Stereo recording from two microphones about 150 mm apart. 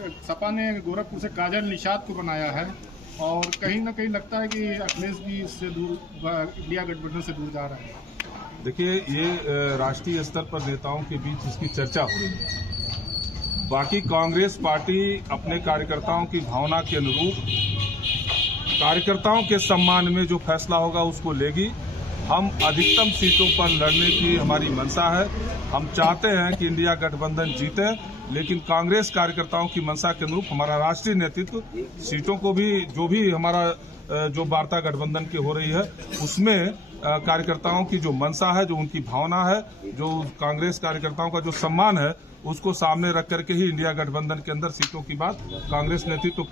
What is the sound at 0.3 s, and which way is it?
Speech, 70° right (ahead or behind).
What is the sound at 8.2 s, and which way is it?
Speech, 20° right (ahead or behind).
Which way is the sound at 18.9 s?
15° right (ahead or behind).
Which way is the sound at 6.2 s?
65° right (ahead or behind).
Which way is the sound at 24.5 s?
15° right (ahead or behind).